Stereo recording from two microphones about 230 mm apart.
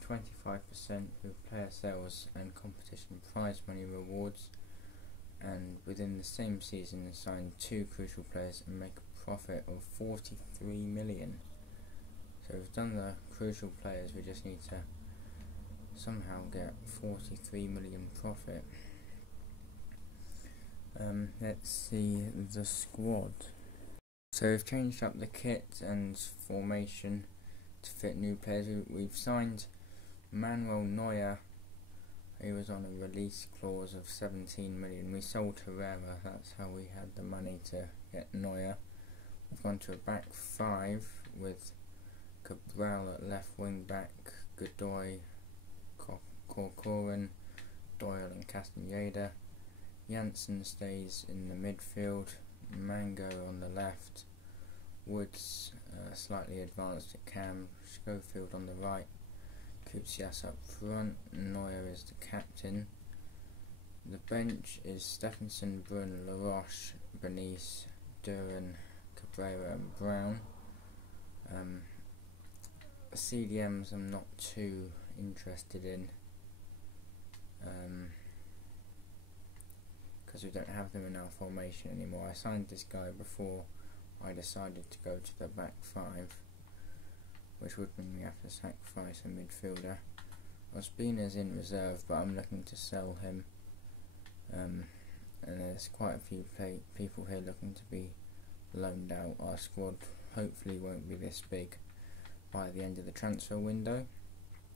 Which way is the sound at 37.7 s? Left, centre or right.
Left.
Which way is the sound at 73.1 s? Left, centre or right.
Left.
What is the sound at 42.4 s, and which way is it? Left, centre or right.
Speech, left.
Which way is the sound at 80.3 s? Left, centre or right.
Left.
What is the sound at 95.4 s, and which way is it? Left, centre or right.
Speech, left.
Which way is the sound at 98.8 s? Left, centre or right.
Left.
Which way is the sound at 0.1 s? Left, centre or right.
Left.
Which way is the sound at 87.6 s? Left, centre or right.
Left.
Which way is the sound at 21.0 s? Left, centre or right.
Left.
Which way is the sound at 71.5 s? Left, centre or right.
Left.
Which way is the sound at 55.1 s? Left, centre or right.
Left.